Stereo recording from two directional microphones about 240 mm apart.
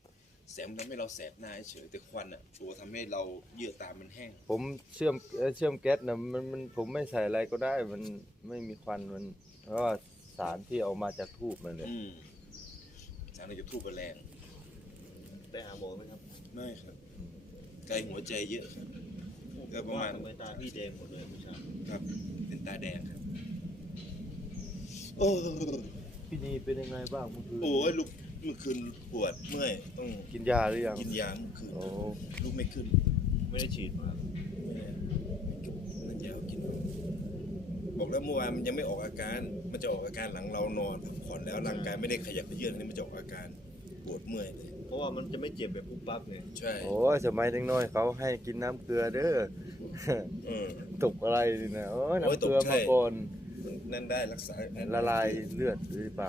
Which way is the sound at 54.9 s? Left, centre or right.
Centre.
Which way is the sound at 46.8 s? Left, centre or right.
Centre.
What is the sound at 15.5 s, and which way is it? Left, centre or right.
A man's voice, centre.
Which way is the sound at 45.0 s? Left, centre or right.
Centre.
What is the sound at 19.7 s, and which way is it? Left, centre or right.
Speech, left.